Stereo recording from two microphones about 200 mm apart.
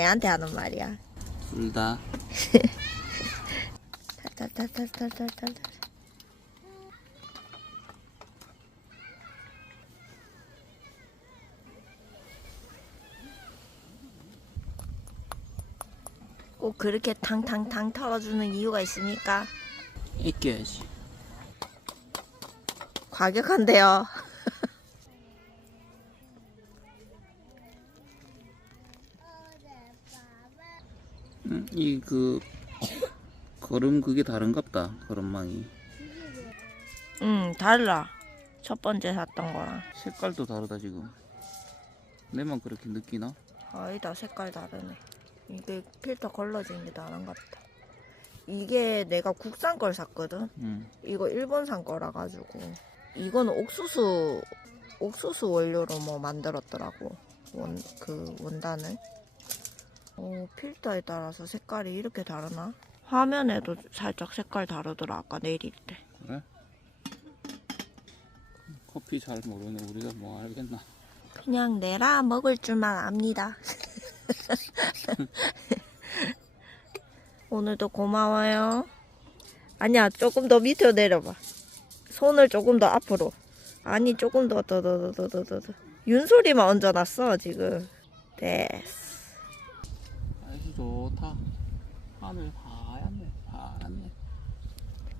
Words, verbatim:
애한테 하는 말이야. 둘 다. 탈탈탈탈탈탈탈. 꼭 그렇게 탕탕탕 털어주는 이유가 있습니까? 아껴야지. 과격한데요. 음, 이 그 걸음 그게 다른갑다. 걸음망이. 응, 달라. 첫 번째 샀던 거랑. 색깔도 다르다 지금. 내만 그렇게 느끼나? 아니다, 색깔 다르네. 이게 필터 걸러진 게 다른 것 같다. 이게 내가 국산 걸 샀거든. 음. 이거 일본산 거라 가지고. 이거는 옥수수 옥수수 원료로 뭐 만들었더라고. 원 그 원단을. 어, 필터에 따라서 색깔이 이렇게 다르나? 화면에도 살짝 색깔 다르더라. 아까 내릴 때. 그래? 커피 잘 모르네. 우리가 뭐 알겠나? 그냥 내라 먹을 줄만 압니다. 오늘도 고마워요. 아니야, 조금 더 밑으로 내려봐. 손을 조금 더 앞으로. 아니, 조금 더 더 더 더 더 더 더. 윤소리만 얹어놨어 지금. 됐어. 날씨 좋다. 하늘 하얗네. 파랗네.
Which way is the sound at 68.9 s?
20° left (ahead or behind).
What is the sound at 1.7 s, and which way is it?
Speech, 5° left (ahead or behind).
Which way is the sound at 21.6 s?
20° left (ahead or behind).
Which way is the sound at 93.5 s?
25° left (ahead or behind).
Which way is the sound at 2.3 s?
20° left (ahead or behind).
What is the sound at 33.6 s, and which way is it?
A man's voice, 10° right (ahead or behind).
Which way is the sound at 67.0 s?
35° right (ahead or behind).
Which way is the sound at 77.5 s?
10° left (ahead or behind).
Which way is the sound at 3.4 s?
15° left (ahead or behind).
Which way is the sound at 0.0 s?
25° left (ahead or behind).